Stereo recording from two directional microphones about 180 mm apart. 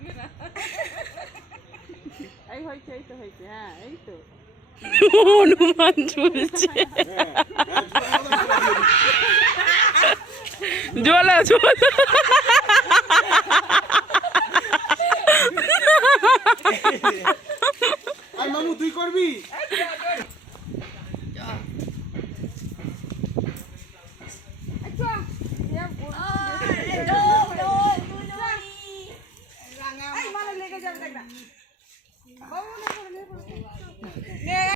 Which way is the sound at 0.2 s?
55° left (ahead or behind).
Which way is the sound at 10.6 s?
5° left (ahead or behind).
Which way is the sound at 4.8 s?
10° left (ahead or behind).